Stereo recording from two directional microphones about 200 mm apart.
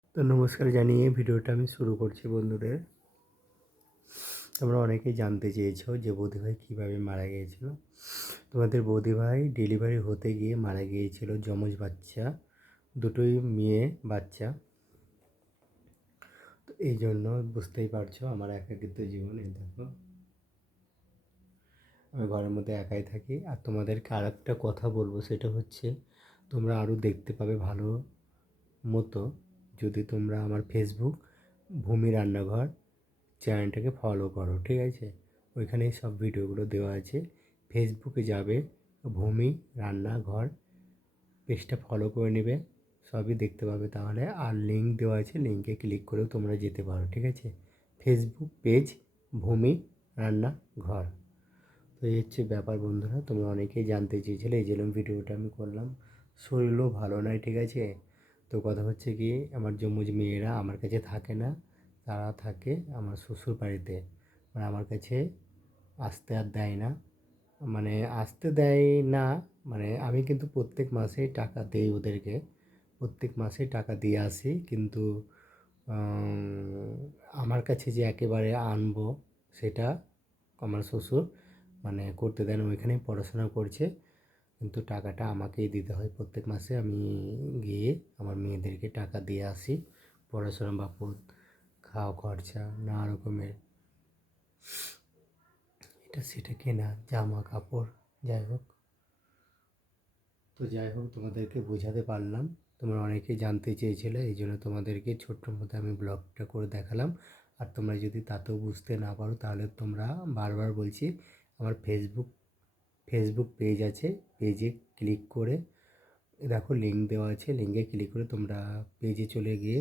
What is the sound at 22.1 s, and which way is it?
Speech, 30° right (ahead or behind).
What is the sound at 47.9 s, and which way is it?
Speech, 10° right (ahead or behind).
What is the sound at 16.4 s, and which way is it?
Speech, 10° right (ahead or behind).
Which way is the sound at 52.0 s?
5° right (ahead or behind).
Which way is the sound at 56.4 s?
20° right (ahead or behind).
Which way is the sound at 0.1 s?
10° right (ahead or behind).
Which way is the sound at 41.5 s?
5° right (ahead or behind).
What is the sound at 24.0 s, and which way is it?
Speech, centre (ahead or behind).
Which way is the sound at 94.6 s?
10° right (ahead or behind).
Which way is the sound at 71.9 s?
5° right (ahead or behind).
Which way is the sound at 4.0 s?
10° right (ahead or behind).